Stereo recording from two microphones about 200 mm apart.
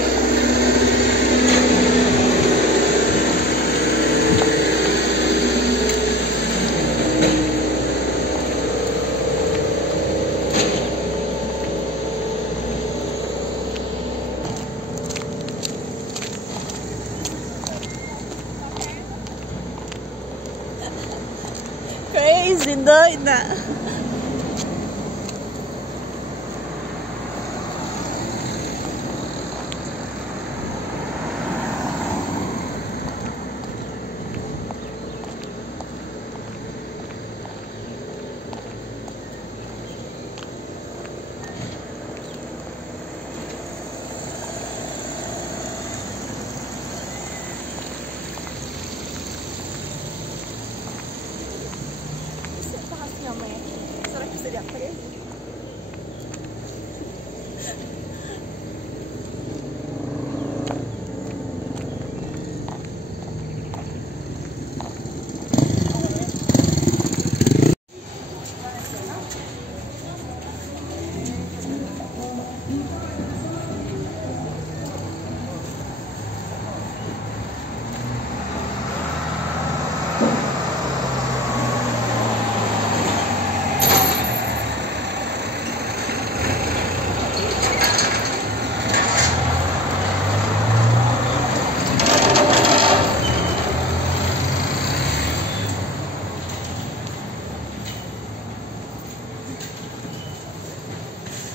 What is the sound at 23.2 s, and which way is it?
Speech, 55° right (ahead or behind).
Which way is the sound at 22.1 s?
30° right (ahead or behind).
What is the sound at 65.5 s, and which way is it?
Vehicle, 40° left (ahead or behind).